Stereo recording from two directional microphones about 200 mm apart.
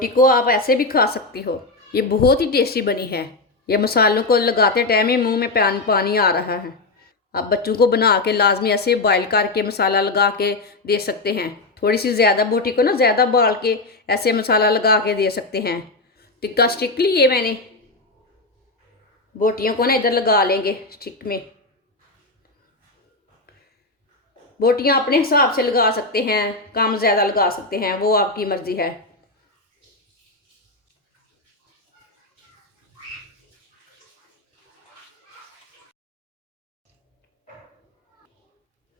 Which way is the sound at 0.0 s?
45° left (ahead or behind).